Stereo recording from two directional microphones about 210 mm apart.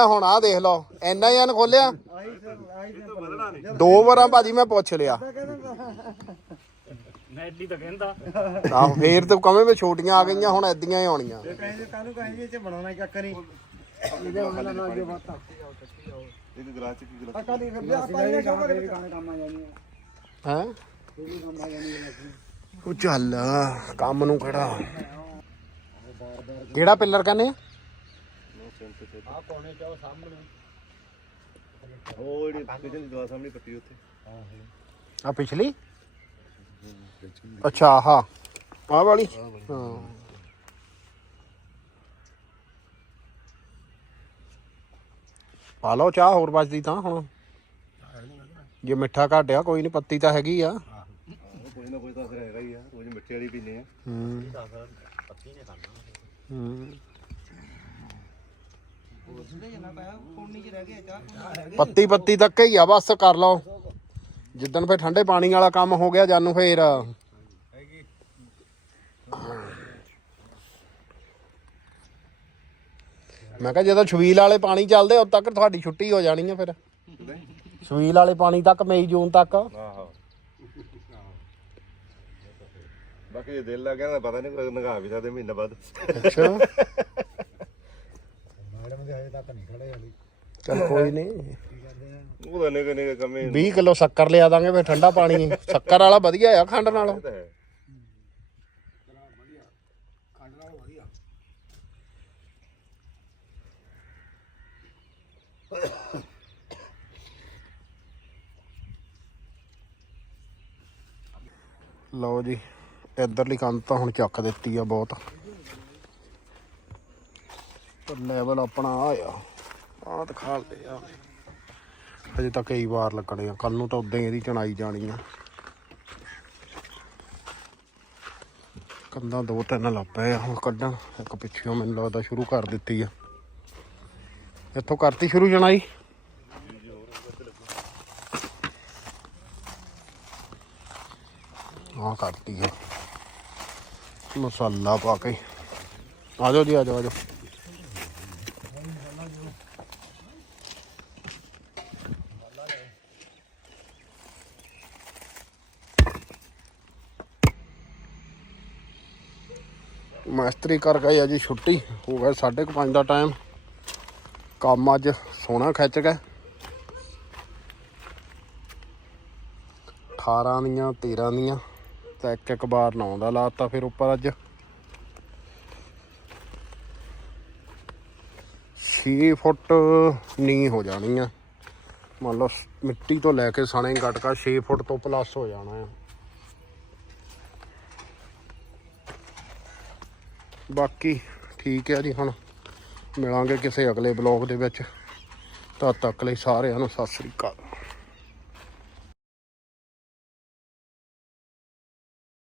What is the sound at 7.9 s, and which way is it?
Speech, 15° left (ahead or behind).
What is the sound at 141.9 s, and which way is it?
Speech, 25° left (ahead or behind).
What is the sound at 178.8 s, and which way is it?
Speech, 15° left (ahead or behind).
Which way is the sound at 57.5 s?
45° left (ahead or behind).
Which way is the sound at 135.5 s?
10° left (ahead or behind).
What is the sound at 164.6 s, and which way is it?
Speech, 20° left (ahead or behind).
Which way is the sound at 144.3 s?
5° left (ahead or behind).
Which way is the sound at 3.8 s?
15° left (ahead or behind).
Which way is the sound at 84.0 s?
20° right (ahead or behind).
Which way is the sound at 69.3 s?
25° left (ahead or behind).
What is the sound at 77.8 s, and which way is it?
A man's voice, 10° right (ahead or behind).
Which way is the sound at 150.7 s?
30° left (ahead or behind).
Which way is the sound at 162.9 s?
5° left (ahead or behind).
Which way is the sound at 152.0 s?
30° right (ahead or behind).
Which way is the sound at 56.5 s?
5° left (ahead or behind).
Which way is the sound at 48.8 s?
10° left (ahead or behind).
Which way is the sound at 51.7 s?
45° left (ahead or behind).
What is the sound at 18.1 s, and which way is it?
A man's voice, 25° right (ahead or behind).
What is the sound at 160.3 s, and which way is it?
Speech, 20° left (ahead or behind).